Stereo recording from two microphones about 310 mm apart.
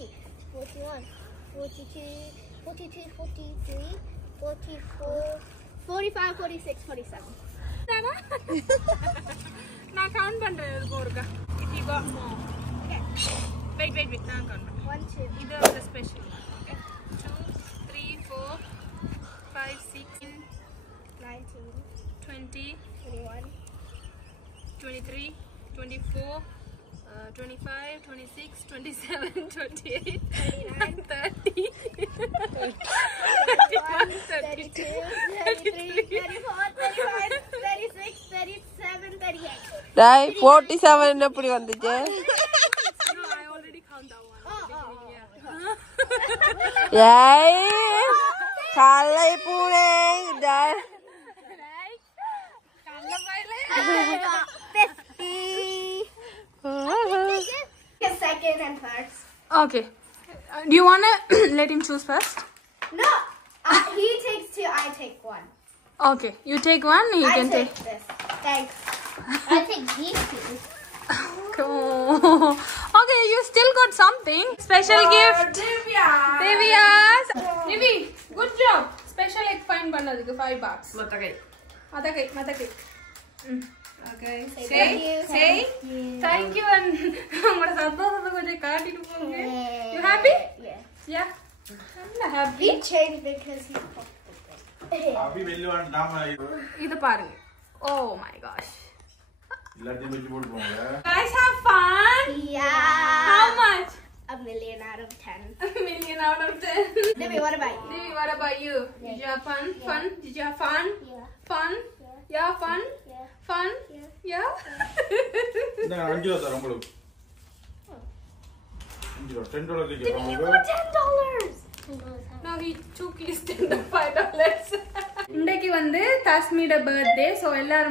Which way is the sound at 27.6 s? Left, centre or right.
Centre.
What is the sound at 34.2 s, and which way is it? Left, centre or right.
A woman's voice, centre.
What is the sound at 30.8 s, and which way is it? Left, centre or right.
A woman's voice, centre.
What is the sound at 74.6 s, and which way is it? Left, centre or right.
A woman's voice, centre.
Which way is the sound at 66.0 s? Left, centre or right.
Centre.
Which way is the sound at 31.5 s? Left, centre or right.
Left.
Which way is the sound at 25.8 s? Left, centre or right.
Centre.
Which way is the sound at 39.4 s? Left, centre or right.
Centre.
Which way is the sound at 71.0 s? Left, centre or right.
Centre.